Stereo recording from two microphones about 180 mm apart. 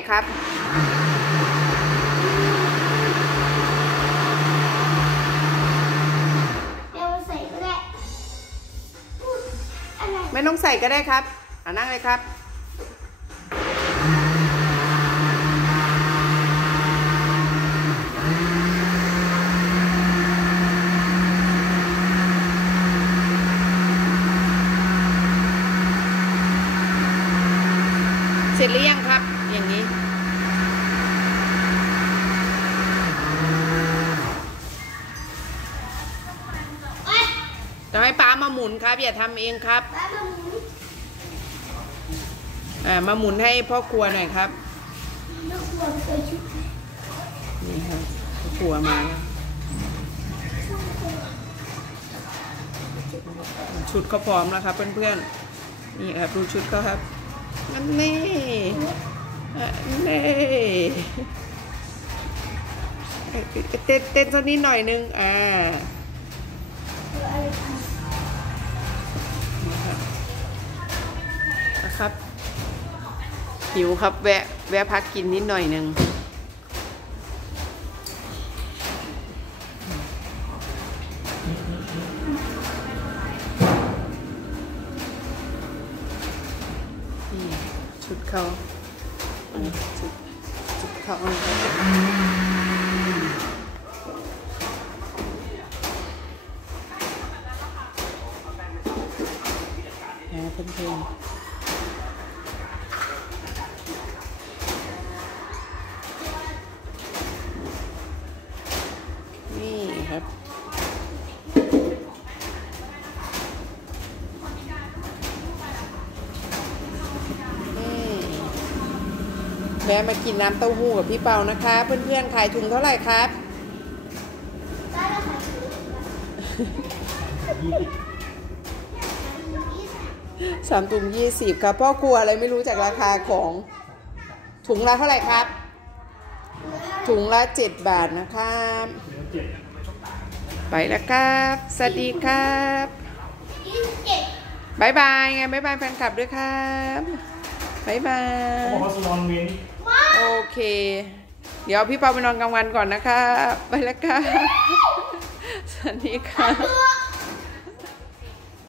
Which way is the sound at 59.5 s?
35° left (ahead or behind).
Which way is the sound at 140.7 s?
5° left (ahead or behind).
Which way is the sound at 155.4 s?
Centre (ahead or behind).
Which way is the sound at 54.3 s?
35° left (ahead or behind).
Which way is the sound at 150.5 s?
Centre (ahead or behind).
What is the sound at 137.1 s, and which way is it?
A woman's voice, 25° left (ahead or behind).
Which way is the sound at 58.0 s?
35° left (ahead or behind).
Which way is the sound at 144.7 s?
5° left (ahead or behind).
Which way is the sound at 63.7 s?
40° left (ahead or behind).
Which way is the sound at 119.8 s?
30° left (ahead or behind).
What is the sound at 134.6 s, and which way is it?
Speech, 25° left (ahead or behind).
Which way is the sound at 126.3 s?
25° left (ahead or behind).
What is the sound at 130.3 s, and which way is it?
Speech, 25° left (ahead or behind).